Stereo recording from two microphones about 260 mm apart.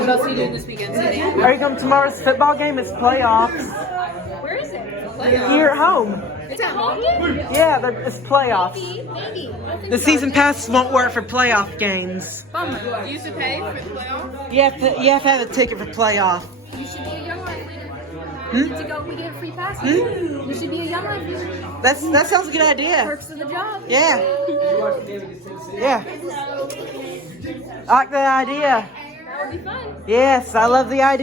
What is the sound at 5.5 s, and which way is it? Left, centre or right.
A man's voice, centre.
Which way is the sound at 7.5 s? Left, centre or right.
Centre.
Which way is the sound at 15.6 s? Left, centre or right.
Centre.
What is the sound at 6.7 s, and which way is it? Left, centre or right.
Speech, left.